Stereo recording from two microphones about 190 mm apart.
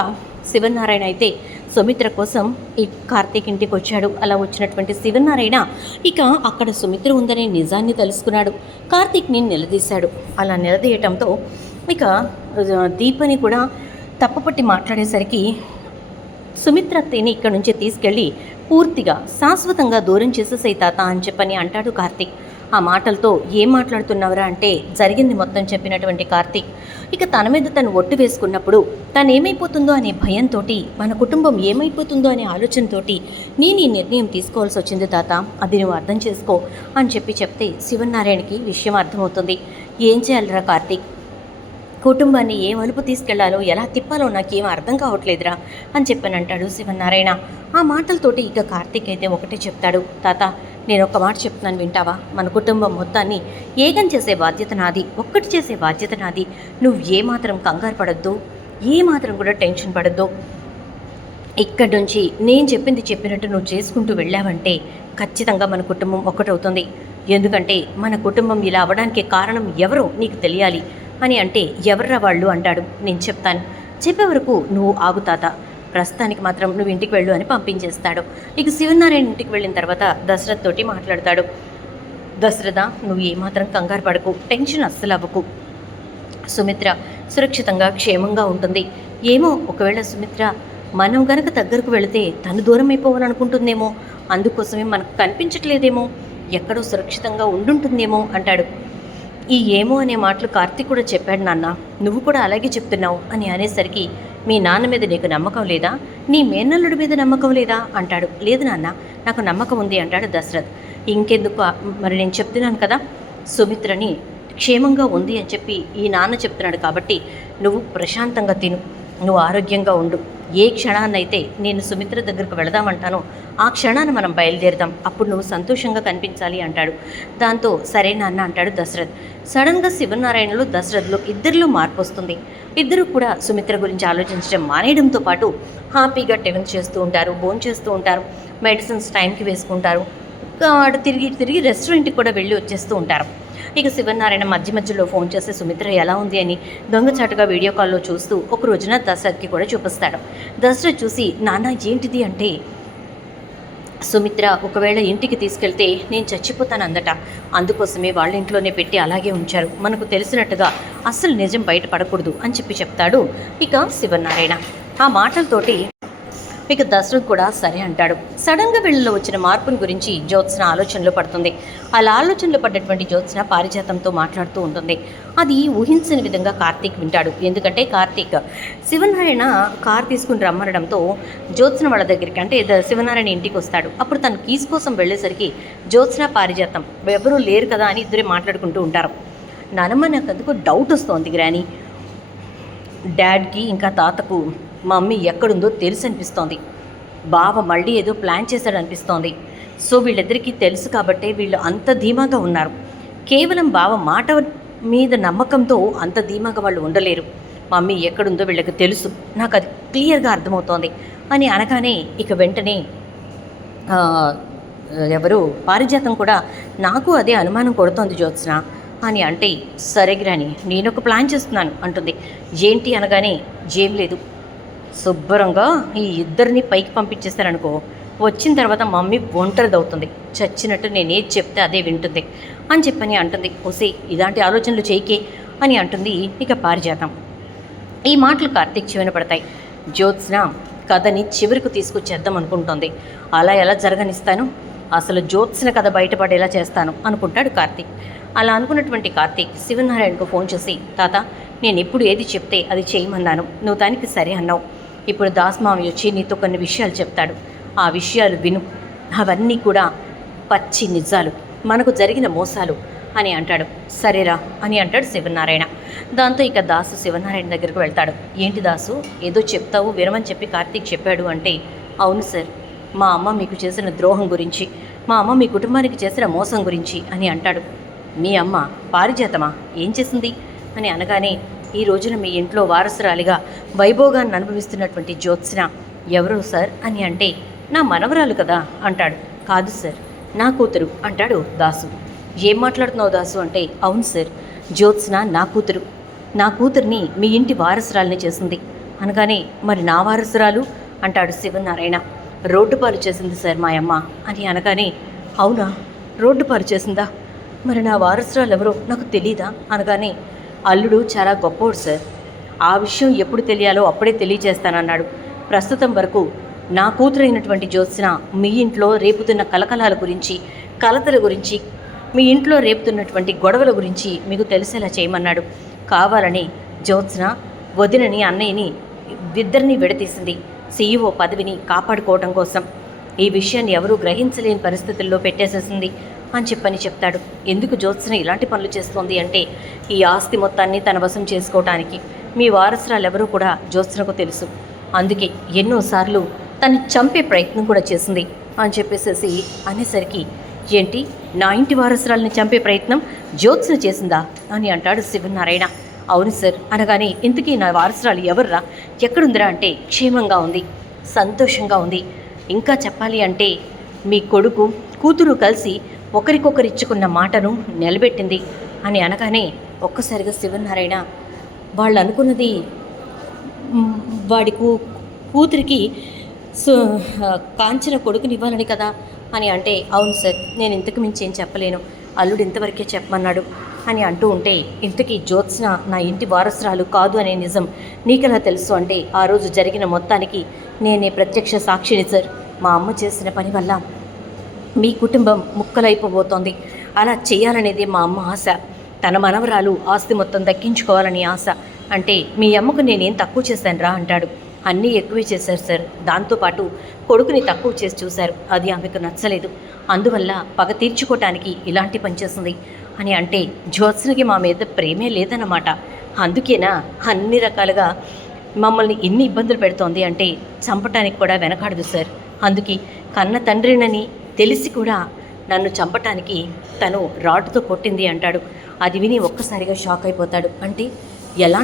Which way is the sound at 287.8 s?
Centre (ahead or behind).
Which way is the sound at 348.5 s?
10° left (ahead or behind).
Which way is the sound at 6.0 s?
40° left (ahead or behind).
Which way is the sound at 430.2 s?
25° left (ahead or behind).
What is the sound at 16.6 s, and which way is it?
A woman's voice, 5° left (ahead or behind).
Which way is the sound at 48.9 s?
5° left (ahead or behind).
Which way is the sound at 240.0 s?
5° left (ahead or behind).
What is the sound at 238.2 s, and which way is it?
A woman's voice, 5° right (ahead or behind).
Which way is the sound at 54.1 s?
Centre (ahead or behind).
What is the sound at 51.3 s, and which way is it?
A woman's voice, 25° left (ahead or behind).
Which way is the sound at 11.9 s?
5° left (ahead or behind).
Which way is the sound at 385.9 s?
15° left (ahead or behind).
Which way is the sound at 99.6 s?
Centre (ahead or behind).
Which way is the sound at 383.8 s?
15° left (ahead or behind).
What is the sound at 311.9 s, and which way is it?
A woman's voice, 5° right (ahead or behind).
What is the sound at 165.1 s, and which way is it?
A woman's voice, centre (ahead or behind).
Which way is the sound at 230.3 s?
15° right (ahead or behind).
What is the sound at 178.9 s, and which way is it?
A woman's voice, 10° left (ahead or behind).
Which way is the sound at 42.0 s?
10° left (ahead or behind).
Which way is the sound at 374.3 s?
35° left (ahead or behind).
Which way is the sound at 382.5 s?
5° left (ahead or behind).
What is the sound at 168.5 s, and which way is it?
A woman's voice, 15° right (ahead or behind).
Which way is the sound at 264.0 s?
5° left (ahead or behind).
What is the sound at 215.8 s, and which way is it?
A woman's voice, 10° left (ahead or behind).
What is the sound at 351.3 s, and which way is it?
A woman's voice, centre (ahead or behind).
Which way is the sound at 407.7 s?
Centre (ahead or behind).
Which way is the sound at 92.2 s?
10° right (ahead or behind).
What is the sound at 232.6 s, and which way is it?
A woman's voice, 10° left (ahead or behind).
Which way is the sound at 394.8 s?
10° left (ahead or behind).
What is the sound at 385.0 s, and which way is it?
A woman's voice, 35° left (ahead or behind).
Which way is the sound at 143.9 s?
Centre (ahead or behind).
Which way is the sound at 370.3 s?
20° left (ahead or behind).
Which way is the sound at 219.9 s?
Centre (ahead or behind).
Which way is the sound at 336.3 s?
5° left (ahead or behind).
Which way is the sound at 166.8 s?
5° right (ahead or behind).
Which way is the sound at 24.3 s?
10° left (ahead or behind).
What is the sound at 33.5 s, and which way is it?
A woman's voice, 20° left (ahead or behind).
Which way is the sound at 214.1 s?
25° left (ahead or behind).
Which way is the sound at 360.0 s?
5° right (ahead or behind).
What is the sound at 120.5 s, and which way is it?
A woman's voice, 5° right (ahead or behind).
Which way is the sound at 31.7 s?
25° left (ahead or behind).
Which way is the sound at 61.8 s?
5° right (ahead or behind).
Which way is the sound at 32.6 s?
45° left (ahead or behind).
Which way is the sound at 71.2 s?
Centre (ahead or behind).